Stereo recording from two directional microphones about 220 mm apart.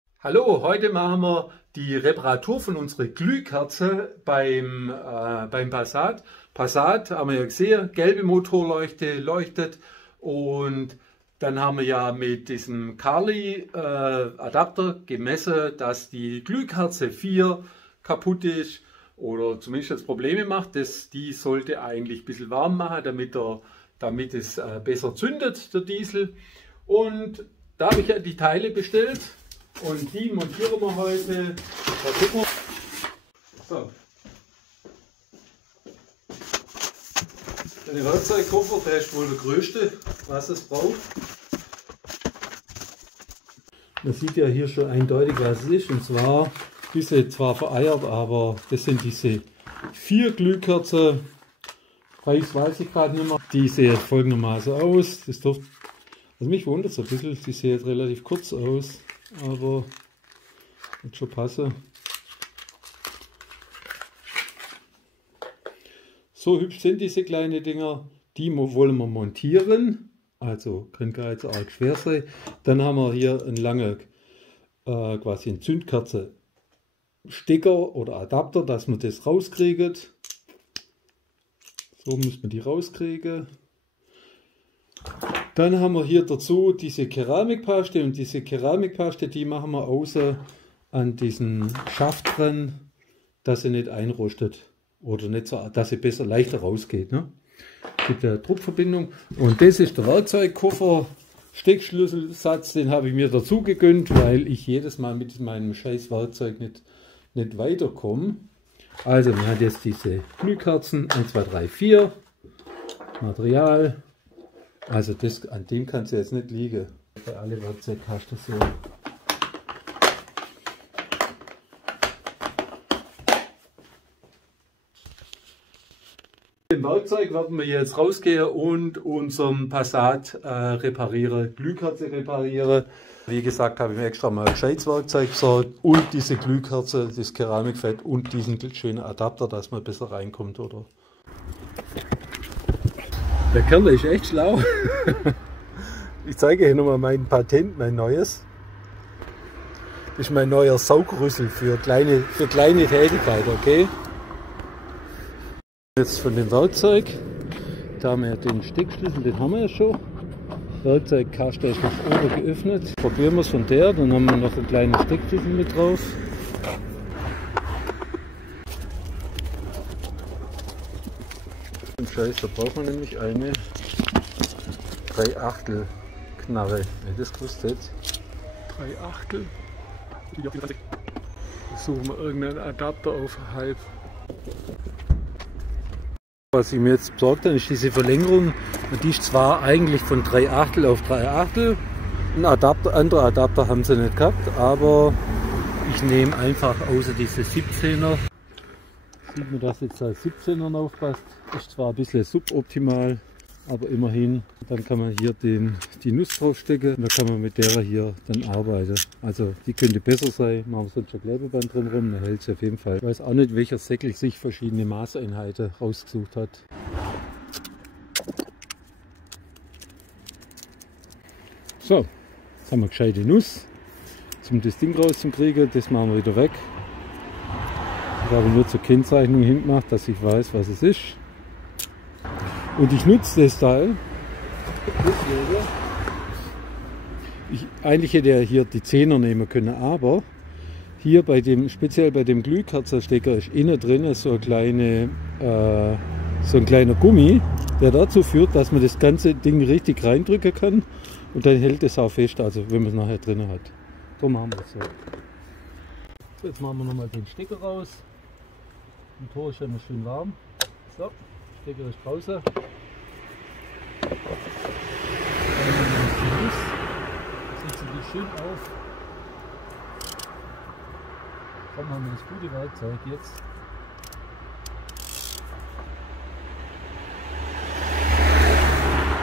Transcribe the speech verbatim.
Hallo, heute machen wir die Reparatur von unserer Glühkerze beim, äh, beim Passat. Passat haben wir ja gesehen, gelbe Motorleuchte leuchtet, und dann haben wir ja mit diesem Carli äh, Adapter gemessen, dass die Glühkerze vier kaputt ist oder zumindest das Probleme macht. Das, die sollte eigentlich ein bisschen warm machen, damit, er, damit es äh, besser zündet, der Diesel. Und da habe ich ja die Teile bestellt. Und die montieren wir heute. So. Der Werkzeugkoffer, der ist wohl der größte, was es braucht. Man sieht ja hier schon eindeutig, was es ist. Und zwar, diese zwar vereiert, aber das sind diese vier Glühkerzen. Preis weiß ich gerade nicht mehr. Die sehen folgendermaßen aus. Das dürfte, also mich wundert es ein bisschen, die sehen jetzt relativ kurz aus. Aber wird schon passen. So hübsch sind diese kleinen Dinger. Die wollen wir montieren. Also kann gar nicht so arg schwer sein. Dann haben wir hier einen langen, äh, quasi einen Zündkerze Stecker oder Adapter, dass man das rauskriegt. So muss man die rauskriegen. Dann haben wir hier dazu diese Keramikpaste, und diese Keramikpaste, die machen wir außer an diesen Schaft dran, dass sie nicht einrostet oder nicht so, dass sie besser leichter rausgeht. Ne? Gibt ja Druckverbindung, und das ist der Werkzeugkoffer Steckschlüsselsatz, den habe ich mir dazu gegönnt, weil ich jedes Mal mit meinem scheiß Werkzeug nicht, nicht weiterkomme. Also man hat jetzt diese Glühkerzen eins, zwei, drei, vier, Material. Also das, an dem kann es jetzt nicht liegen. Bei alle Werkzeugkasten so. Im Werkzeug werden wir jetzt rausgehen und unseren Passat äh, reparieren, Glühkerze reparieren. Wie gesagt, habe ich mir extra mal ein gescheites Werkzeug besorgt und diese Glühkerze, das Keramikfett und diesen schönen Adapter, dass man besser reinkommt, oder? Der Kerl ist echt schlau. Ich zeige hier nochmal mein Patent, mein neues. Das ist mein neuer Saugrüssel für kleine, für kleine Tätigkeit, okay? Jetzt von dem Werkzeug. Da haben wir den Steckschlüssel, den haben wir ja schon. Werkzeugkasten ist nach oben geöffnet. Probieren wir es von der, dann haben wir noch einen kleinen Steckschlüssel mit drauf. Scheiß, da braucht man nämlich eine drei Achtel Knarre. Wenn das kostet drei Achtel. Suchen wir irgendeinen Adapter auf halb. Was ich mir jetzt besorgt habe, ist diese Verlängerung. Die ist zwar eigentlich von drei Achtel auf drei Achtel. Ein Adapter, andere Adapter haben sie nicht gehabt, aber ich nehme einfach außer diese siebzehner. Sieht man, dass jetzt als siebzehner aufpasst. Ist zwar ein bisschen suboptimal, aber immerhin. Dann kann man hier den, die Nuss draufstecken und dann kann man mit der hier dann arbeiten. Also die könnte besser sein. Machen wir sonst ein Klebeband drin rum, dann hält sie auf jeden Fall. Ich weiß auch nicht, welcher Säckel sich verschiedene Maßeinheiten rausgesucht hat. So, jetzt haben wir gescheite Nuss, um das Ding rauszukriegen. Das machen wir wieder weg. Ich habe nur zur Kennzeichnung hingemacht, dass ich weiß, was es ist. Und ich nutze das Teil. Ich, eigentlich hätte er hier die Zehner nehmen können, aber hier bei dem, speziell bei dem Glühkerzenstecker ist innen drin so, eine kleine, äh, so ein kleiner Gummi, der dazu führt, dass man das ganze Ding richtig reindrücken kann, und dann hält es auch fest, also wenn man es nachher drin hat. So machen wir es so. So, jetzt machen wir nochmal den Stecker raus. Der Motor ist ja noch schön warm. So, Stecker ist draußen. Setzen die schön auf. Dann haben wir das gute Werkzeug jetzt.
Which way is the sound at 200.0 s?
20° left (ahead or behind).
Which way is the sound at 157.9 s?
15° left (ahead or behind).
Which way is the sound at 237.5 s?
35° left (ahead or behind).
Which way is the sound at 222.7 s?
40° left (ahead or behind).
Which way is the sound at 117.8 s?
30° left (ahead or behind).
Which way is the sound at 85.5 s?
40° left (ahead or behind).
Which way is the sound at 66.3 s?
35° left (ahead or behind).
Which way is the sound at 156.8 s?
30° left (ahead or behind).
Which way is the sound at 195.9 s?
15° left (ahead or behind).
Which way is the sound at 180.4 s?
5° left (ahead or behind).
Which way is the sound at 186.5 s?
10° left (ahead or behind).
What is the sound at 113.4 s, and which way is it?
Speech, 55° left (ahead or behind).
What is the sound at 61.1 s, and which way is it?
Speech, 35° left (ahead or behind).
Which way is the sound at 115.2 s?
20° left (ahead or behind).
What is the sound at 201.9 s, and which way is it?
Speech, 45° left (ahead or behind).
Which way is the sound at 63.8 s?
10° left (ahead or behind).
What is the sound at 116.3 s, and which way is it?
Speech, 20° left (ahead or behind).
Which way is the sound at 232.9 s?
35° left (ahead or behind).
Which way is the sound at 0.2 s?
10° right (ahead or behind).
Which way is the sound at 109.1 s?
45° left (ahead or behind).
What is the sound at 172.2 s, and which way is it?
Speech, 5° left (ahead or behind).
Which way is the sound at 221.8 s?
45° left (ahead or behind).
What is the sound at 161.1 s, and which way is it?
Speech, 40° left (ahead or behind).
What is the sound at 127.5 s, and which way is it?
Speech, 10° right (ahead or behind).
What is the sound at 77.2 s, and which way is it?
Speech, 35° left (ahead or behind).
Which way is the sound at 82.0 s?
35° left (ahead or behind).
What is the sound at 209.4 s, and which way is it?
Speech, 45° left (ahead or behind).